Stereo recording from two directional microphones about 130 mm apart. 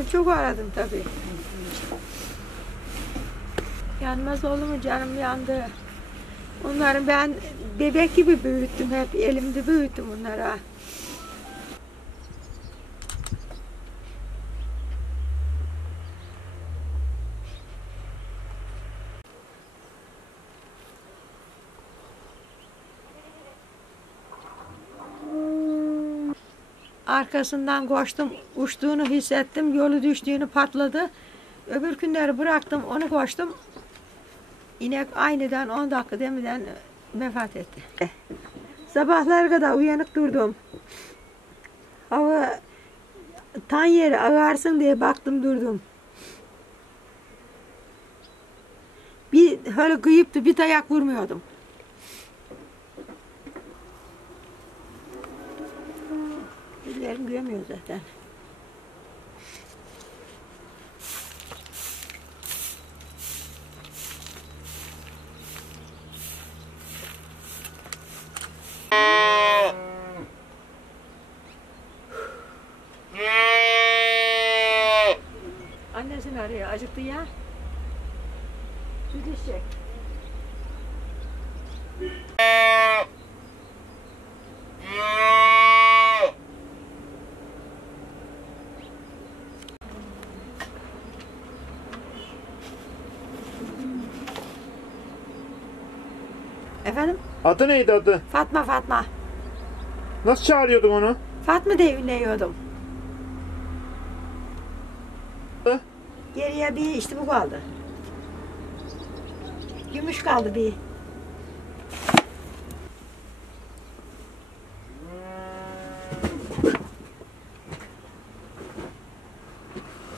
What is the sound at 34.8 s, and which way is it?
Speech, 5° right (ahead or behind).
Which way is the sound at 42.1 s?
5° right (ahead or behind).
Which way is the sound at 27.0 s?
5° right (ahead or behind).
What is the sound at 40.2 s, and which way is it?
Speech, 5° right (ahead or behind).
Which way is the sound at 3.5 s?
5° right (ahead or behind).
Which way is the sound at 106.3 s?
Centre (ahead or behind).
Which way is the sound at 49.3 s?
5° right (ahead or behind).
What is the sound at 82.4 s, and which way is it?
Sheep, centre (ahead or behind).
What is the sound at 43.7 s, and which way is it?
Speech, 5° right (ahead or behind).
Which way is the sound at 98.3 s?
5° right (ahead or behind).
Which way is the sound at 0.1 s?
5° right (ahead or behind).